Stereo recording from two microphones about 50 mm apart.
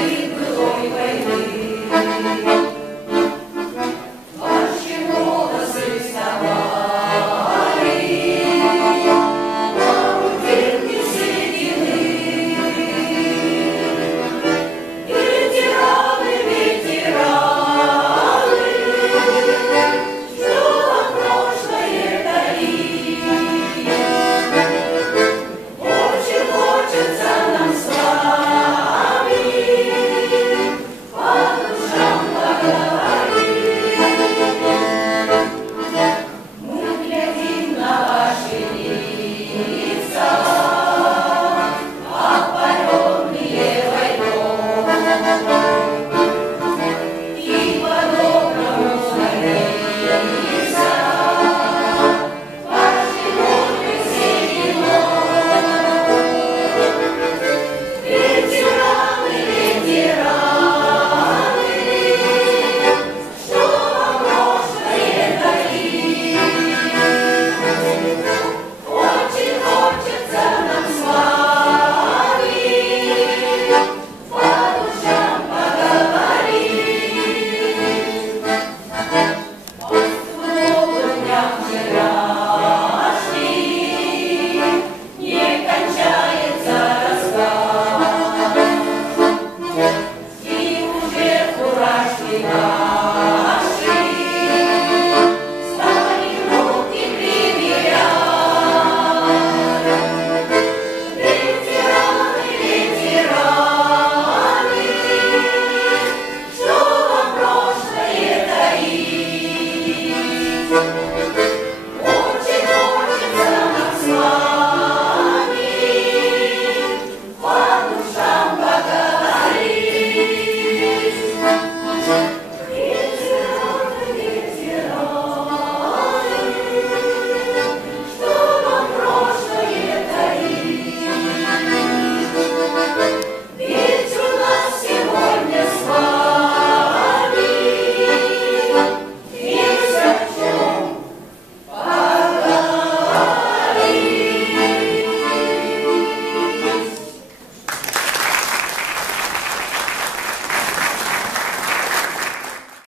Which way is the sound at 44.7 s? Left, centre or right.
Centre.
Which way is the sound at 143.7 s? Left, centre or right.
Centre.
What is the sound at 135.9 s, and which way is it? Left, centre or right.
Choir, centre.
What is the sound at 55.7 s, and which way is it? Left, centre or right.
Music, centre.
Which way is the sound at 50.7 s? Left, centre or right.
Left.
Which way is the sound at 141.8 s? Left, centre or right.
Left.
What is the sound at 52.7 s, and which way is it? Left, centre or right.
Music, left.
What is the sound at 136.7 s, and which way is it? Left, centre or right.
Music, centre.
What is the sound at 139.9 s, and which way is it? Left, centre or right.
Music, centre.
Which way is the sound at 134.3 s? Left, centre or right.
Left.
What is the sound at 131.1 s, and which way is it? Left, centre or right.
Music, left.